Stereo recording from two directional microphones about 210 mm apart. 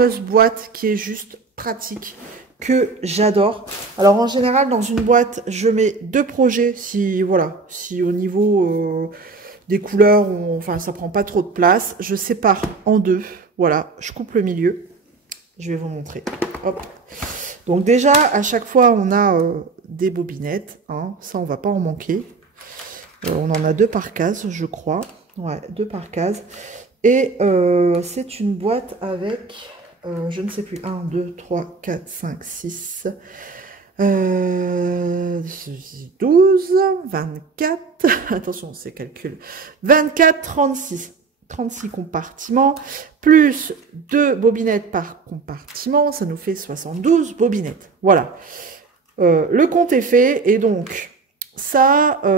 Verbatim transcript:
boîte qui est juste pratique, que j'adore. Alors en général dans une boîte je mets deux projets si voilà, si au niveau euh, des couleurs, on, enfin ça prend pas trop de place. Je sépare en deux, voilà, je coupe le milieu. Je vais vous montrer. Hop. Donc déjà à chaque fois on a euh, des bobinettes, hein, ça on va pas en manquer. Euh, on en a deux par case je crois, ouais, deux par case. Et euh, c'est une boîte avec Euh, je ne sais plus, un, deux, trois, quatre, cinq, six, euh, douze, vingt-quatre, attention, c'est calcul, vingt-quatre, trente-six, trente-six compartiments, plus deux bobinettes par compartiment, ça nous fait soixante-douze bobinettes. Voilà, euh, le compte est fait, et donc, ça... Euh,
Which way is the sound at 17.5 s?
35° right (ahead or behind).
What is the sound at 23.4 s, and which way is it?
Speech, 40° right (ahead or behind).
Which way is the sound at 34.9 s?
40° right (ahead or behind).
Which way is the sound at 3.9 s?
15° right (ahead or behind).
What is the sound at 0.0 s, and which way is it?
Speech, 45° right (ahead or behind).